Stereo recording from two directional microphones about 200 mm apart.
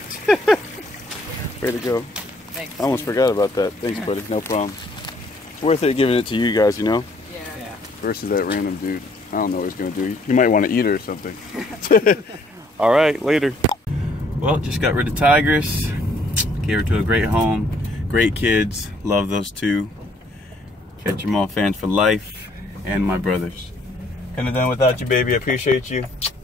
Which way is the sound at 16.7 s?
5° right (ahead or behind).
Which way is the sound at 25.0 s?
40° left (ahead or behind).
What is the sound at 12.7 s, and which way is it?
Speech, 5° right (ahead or behind).